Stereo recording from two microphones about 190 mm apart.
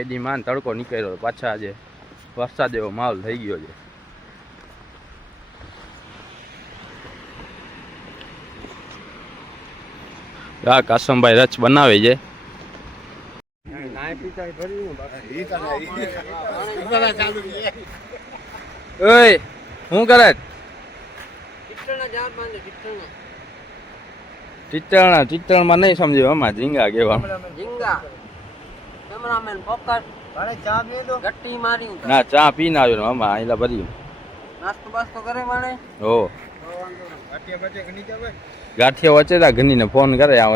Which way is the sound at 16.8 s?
65° left (ahead or behind).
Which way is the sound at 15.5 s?
65° left (ahead or behind).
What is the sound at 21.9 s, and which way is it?
Vehicle, 40° left (ahead or behind).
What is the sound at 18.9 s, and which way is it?
Speech, 10° left (ahead or behind).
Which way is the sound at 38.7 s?
10° left (ahead or behind).